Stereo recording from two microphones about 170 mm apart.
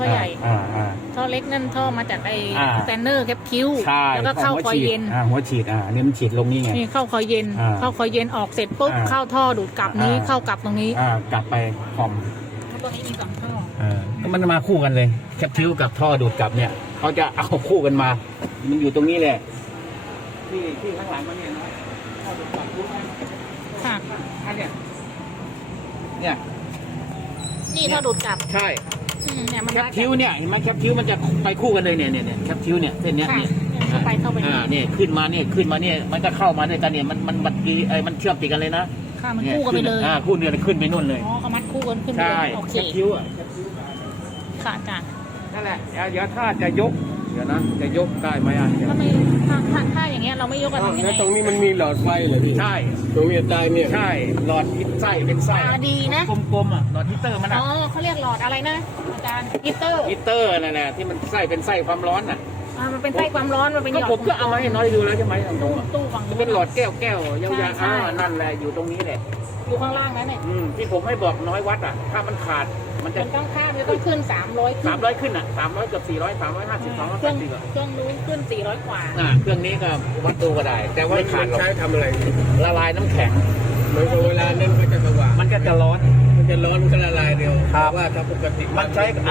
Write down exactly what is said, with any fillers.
ท่อใหญ่ท่อเล็กนั่นท่อมาจากไอ้สแตนเนอร์แคปคิ้วแล้วก็เข้าคอยเย็นหัวฉีดอ่านี่มันฉีดลงนี่ไงนี่เข้าคอยเย็นเข้าคอยเย็นออกเสร็จปุ๊บเข้าท่อดูดกลับนี้เข้ากลับตรงนี้กลับไปคอมตรงนี้มีสองท่อก็มันมาคู่กันเลยแคปคิ้วกับท่อดูดกลับเนี่ยเขาจะเอาคู่กันมามันอยู่ตรงนี้แหละที่ที่ข้างหลังมันเนี่ยนะท่อดูดกลับรู้ไหมค่ะอันเนี้ยเนี่ยนี่ท่อดูดกลับใช่แคปคิ้วเนี่ยเห็นไหมแคปคิ้วมันจะไปคู่กันเลยเนี่ยเนี่ยแคปคิ้วเนี่ยเส้นเนี้ยเนี่ยไปเข้าไปอ่าเนี่ยขึ้นมาเนี่ยขึ้นมาเนี่ยมันก็เข้ามาด้วยกันเนี่ยมันมันมันดีไอ้มันเชื่อมติดกันเลยนะค่ะมันคู่กันไปเลยอ่าคู่เนี่ยขึ้นไปนู่นเลยอ๋อเขามัดคู่กันขึ้นไปเลยโอเคแคปคิ้วอ่ะค่ะจ้ะนั่นแหละเดี๋ยวถ้าจะยกเดี๋ยวนะจะยกได้ไหมอ่ะถ้าไม่ถ้าถ้าอย่างเงี้ยเราไม่ยกกันยังไงตรงนี้มันมีหลอดไฟเหรอพี่ใช่ตรงนี้ใต้เนี่ยใช่หลอดฮิตไส้เป็นไส้ดีนะกลมๆอ่ะหลอดฮีเตอร์มันอ่ะอ๋อเขาเรียกหลอดอะไรนะอาจารย์ฮีเตอร์ฮีเตอร์นั่นแหละที่มันไส้เป็นไส้ความร้อนอ่ะอ่ามันเป็นไส้ความร้อนมันเป็นหลอดผมก็เอามาให้น้อยดูแล้วใช่ไหมตรงตู้ฝั่งมันเป็นหลอดแก้วแก้วยาวๆอ่านั่นแหละอยู่ตรงนี้แหละอยู่ข้างล่างนั่นเนี่ยอืมที่ผมให้บอกน้อยวัดอ่ะถ้ามันขาดมันจะต้องข้ามจะต้องขึ้นสามร้อยสามร้อยขึ้นอ่ะสามร้อยเกือบสี่ร้อยสามร้อยห้าสิบสองร้อยแปดสิบเครื่องนู้นขึ้นสี่ร้อยกว่าอ่าเครื่องนี้ก็วัดตัวก็ได้แต่ว่าขาดใช้ทำอะไรละลายน้ำแข็งเวลาเล่นก็จะสว่างมันก็จะร้อนมันจะร้อนมันก็ละลายเร็วเพราะว่าถ้าปกติมันใช้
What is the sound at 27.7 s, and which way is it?
Speech, 30° right (ahead or behind).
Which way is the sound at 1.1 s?
5° left (ahead or behind).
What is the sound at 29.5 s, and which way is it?
Speech, 30° right (ahead or behind).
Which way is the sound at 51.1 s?
25° right (ahead or behind).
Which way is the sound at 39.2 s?
35° right (ahead or behind).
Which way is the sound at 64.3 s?
5° left (ahead or behind).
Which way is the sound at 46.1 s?
10° right (ahead or behind).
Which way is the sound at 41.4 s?
40° right (ahead or behind).